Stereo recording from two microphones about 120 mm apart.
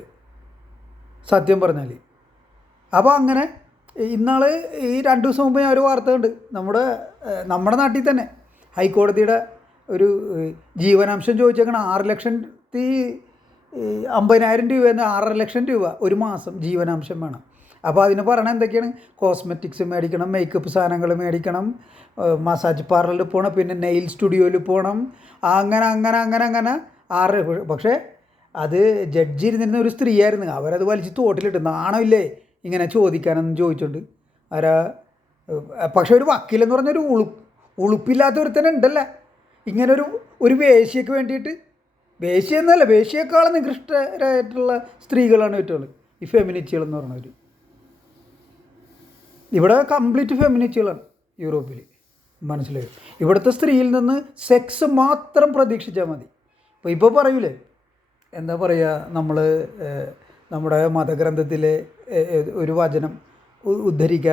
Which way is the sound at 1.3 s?
10° right (ahead or behind).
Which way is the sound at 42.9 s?
5° right (ahead or behind).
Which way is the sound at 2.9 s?
15° right (ahead or behind).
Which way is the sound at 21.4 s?
10° right (ahead or behind).